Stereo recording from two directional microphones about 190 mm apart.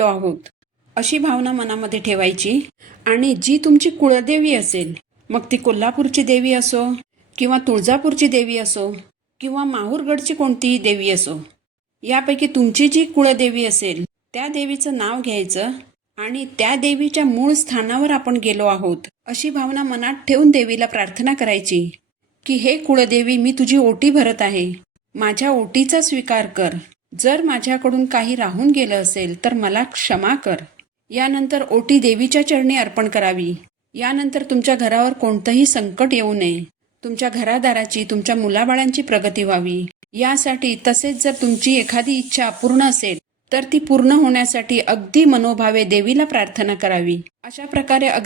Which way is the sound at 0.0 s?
35° right (ahead or behind).